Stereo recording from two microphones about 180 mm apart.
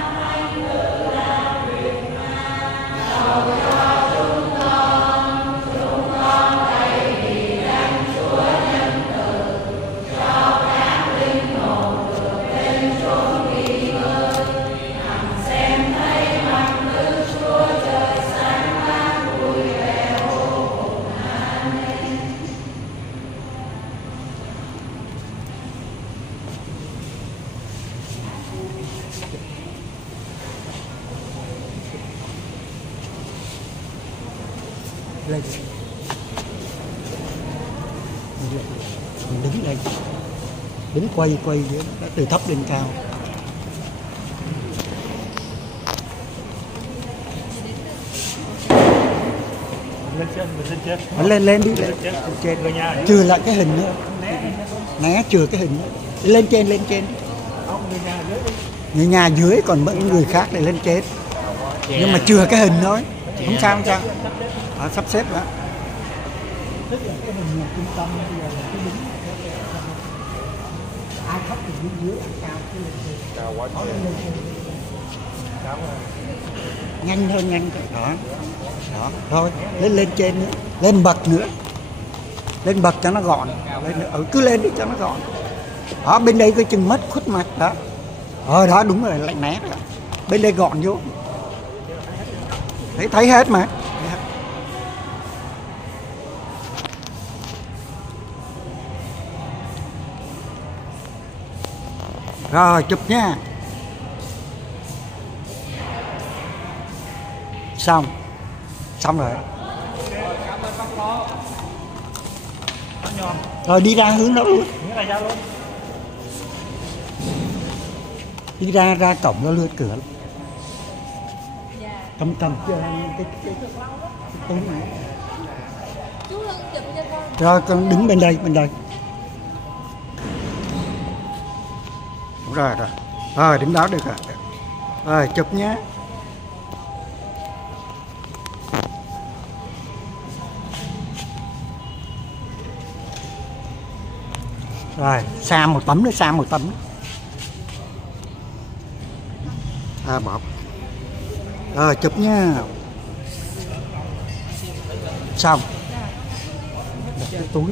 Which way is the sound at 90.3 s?
5° left (ahead or behind).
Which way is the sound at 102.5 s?
10° left (ahead or behind).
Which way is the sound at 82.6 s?
15° left (ahead or behind).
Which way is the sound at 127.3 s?
20° left (ahead or behind).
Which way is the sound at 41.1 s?
30° left (ahead or behind).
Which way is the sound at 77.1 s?
55° left (ahead or behind).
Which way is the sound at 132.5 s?
10° left (ahead or behind).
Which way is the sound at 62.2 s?
10° right (ahead or behind).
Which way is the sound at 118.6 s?
30° left (ahead or behind).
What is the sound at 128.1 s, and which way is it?
A woman's voice, 50° left (ahead or behind).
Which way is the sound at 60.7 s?
Centre (ahead or behind).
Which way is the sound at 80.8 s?
35° left (ahead or behind).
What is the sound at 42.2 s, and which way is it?
Speech, 40° left (ahead or behind).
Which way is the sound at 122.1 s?
50° left (ahead or behind).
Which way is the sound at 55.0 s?
40° left (ahead or behind).